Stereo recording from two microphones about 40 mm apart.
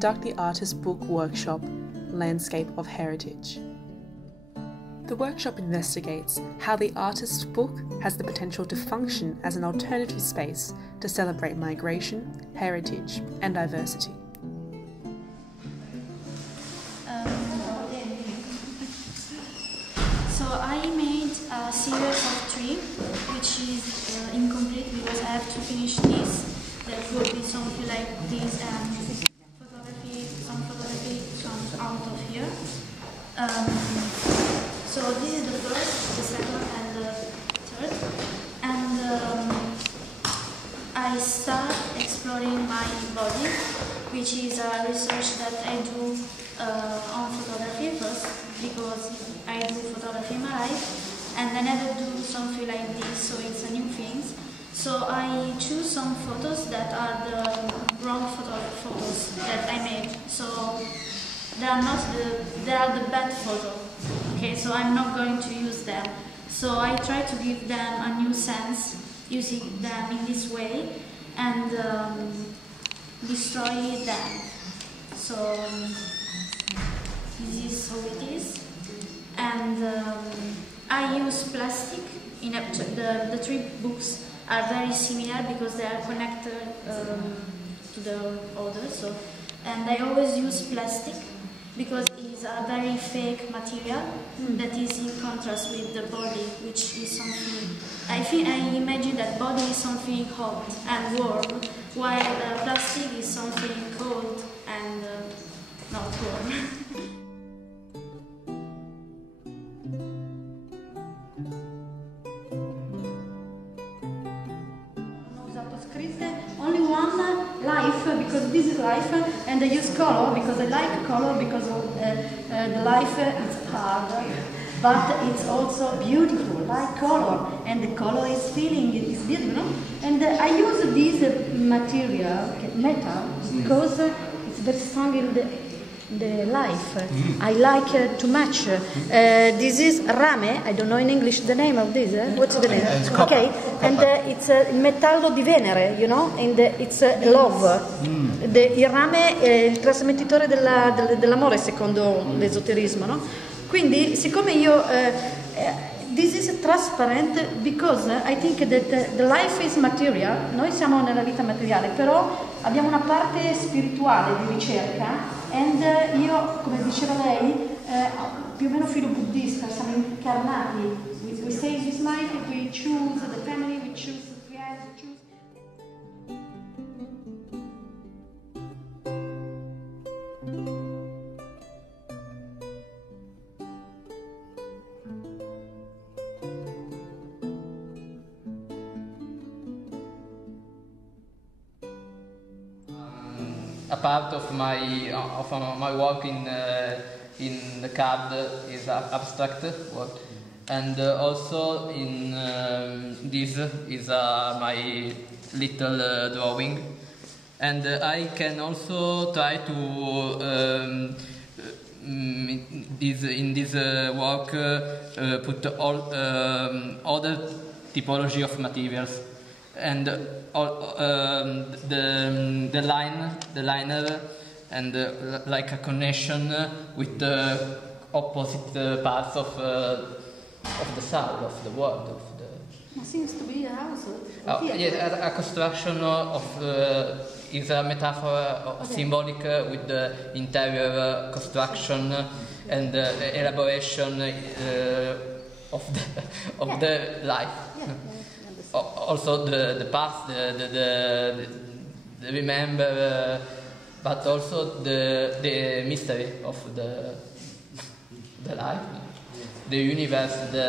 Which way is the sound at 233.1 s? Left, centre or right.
Left.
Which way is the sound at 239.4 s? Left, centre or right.
Centre.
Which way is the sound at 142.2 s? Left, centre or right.
Left.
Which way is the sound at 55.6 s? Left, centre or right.
Right.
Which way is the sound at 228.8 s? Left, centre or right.
Centre.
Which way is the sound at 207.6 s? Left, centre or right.
Centre.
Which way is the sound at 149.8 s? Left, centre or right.
Centre.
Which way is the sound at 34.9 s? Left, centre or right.
Centre.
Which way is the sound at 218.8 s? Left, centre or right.
Centre.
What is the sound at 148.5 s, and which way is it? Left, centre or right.
Speech, left.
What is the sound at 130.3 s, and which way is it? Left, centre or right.
A woman's voice, centre.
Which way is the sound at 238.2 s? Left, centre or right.
Centre.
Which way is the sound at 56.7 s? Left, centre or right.
Centre.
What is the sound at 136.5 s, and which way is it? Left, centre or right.
A woman's voice, centre.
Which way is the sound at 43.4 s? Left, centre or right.
Centre.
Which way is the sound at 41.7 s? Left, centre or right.
Centre.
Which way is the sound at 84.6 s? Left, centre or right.
Centre.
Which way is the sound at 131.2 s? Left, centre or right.
Centre.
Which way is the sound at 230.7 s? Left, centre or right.
Centre.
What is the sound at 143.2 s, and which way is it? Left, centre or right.
A woman's voice, left.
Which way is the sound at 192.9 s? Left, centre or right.
Centre.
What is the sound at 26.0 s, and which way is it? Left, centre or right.
Speech, centre.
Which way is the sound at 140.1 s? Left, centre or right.
Centre.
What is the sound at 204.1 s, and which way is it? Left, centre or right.
A man's voice, centre.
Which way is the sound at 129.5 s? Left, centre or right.
Centre.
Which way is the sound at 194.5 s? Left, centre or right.
Centre.